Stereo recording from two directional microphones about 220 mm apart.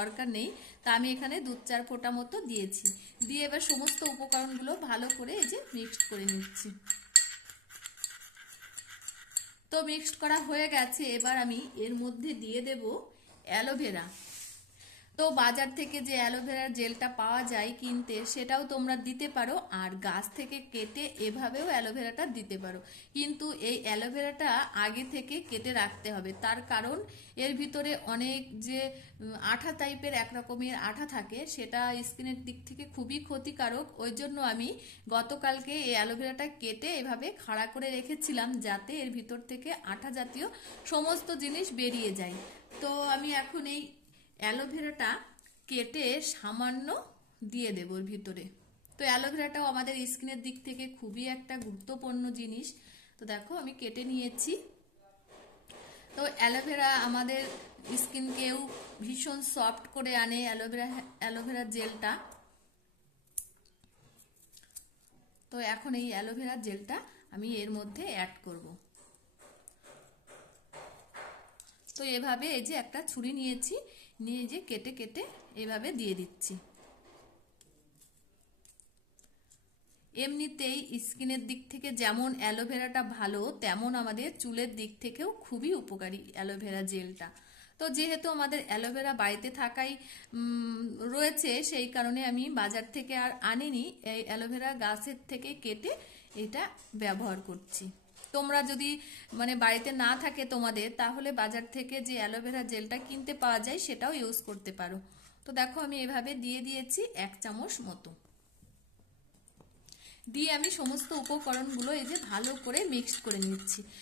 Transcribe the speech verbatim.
দরকার নেই। তা আমি এখানে দু চার ফোঁটা মতো দিয়েছি। দিয়ে এবার সমস্ত উপকরণগুলো ভালো করে এই যে মিক্সড করে নিচ্ছি। তো মিক্সড করা হয়ে গেছে। এবার আমি এর মধ্যে দিয়ে দেব অ্যালোভেরা। তো বাজার থেকে যে অ্যালোভেরার জেলটা পাওয়া যায় কিনতে, সেটাও তোমরা দিতে পারো, আর গাছ থেকে কেটে এভাবেও অ্যালোভেরাটা দিতে পারো। কিন্তু এই অ্যালোভেরাটা আগে থেকে কেটে রাখতে হবে, তার কারণ এর ভিতরে অনেক যে আঠা টাইপের এক রকমের আঠা থাকে, সেটা স্কিনের দিক থেকে খুবই ক্ষতিকারক। ওই জন্য আমি গতকালকে এই অ্যালোভেরাটা কেটে এভাবে খাড়া করে রেখেছিলাম, যাতে এর ভিতর থেকে আঠা জাতীয় সমস্ত জিনিস বেরিয়ে যায়। তো আমি এখন এই অ্যালোভেরাটা কেটে সামান্য দিয়ে দেব ওর ভিতরে। তো অ্যালোভেরাটাও আমাদের স্কিনের দিক থেকে খুবই একটা গুরুত্বপূর্ণ জিনিস। তো দেখো আমি কেটে নিয়েছি। তো অ্যালোভেরা আমাদের স্কিনকেও ভীষণ সফট করে আনে অ্যালোভেরা অ্যালোভেরা জেলটা। তো এখন এই অ্যালোভেরা জেলটা আমি এর মধ্যে অ্যাড করব। তো এভাবে এই যে একটা ছুরি নিয়েছি, নিয়ে যে কেটে কেটে এভাবে দিয়ে দিচ্ছি। এমনিতেই স্কিনের দিক থেকে যেমন অ্যালোভেরাটা ভালো, তেমন আমাদের চুলের দিক থেকেও খুবই উপকারী অ্যালোভেরা জেলটা। তো যেহেতু আমাদের অ্যালোভেরা বাড়িতে থাকাই রয়েছে, সেই কারণে আমি বাজার থেকে আর আনিনি, এই অ্যালোভেরা গাছের থেকে কেটে এটা ব্যবহার করছি। তোমরা যদি মানে বাড়িতে না থাকে তোমাদের, তাহলে বাজার থেকে যে অ্যালোভেরা জেলটা কিনতে পাওয়া যায় সেটাও ইউজ করতে পারো। তো দেখো আমি এভাবে দিয়ে দিয়েছি এক চামচ মতো। দিয়ে আমি সমস্ত উপকরণগুলো এই যে ভালো করে মিক্সড করে নিচ্ছি।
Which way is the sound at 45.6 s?
45° left (ahead or behind).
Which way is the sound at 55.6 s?
40° left (ahead or behind).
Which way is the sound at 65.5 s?
40° left (ahead or behind).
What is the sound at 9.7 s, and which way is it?
A woman's voice, 40° left (ahead or behind).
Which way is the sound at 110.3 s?
50° left (ahead or behind).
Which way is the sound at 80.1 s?
45° left (ahead or behind).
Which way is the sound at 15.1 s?
40° left (ahead or behind).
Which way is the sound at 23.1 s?
40° left (ahead or behind).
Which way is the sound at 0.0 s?
40° left (ahead or behind).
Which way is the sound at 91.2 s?
40° left (ahead or behind).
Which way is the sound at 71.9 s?
45° left (ahead or behind).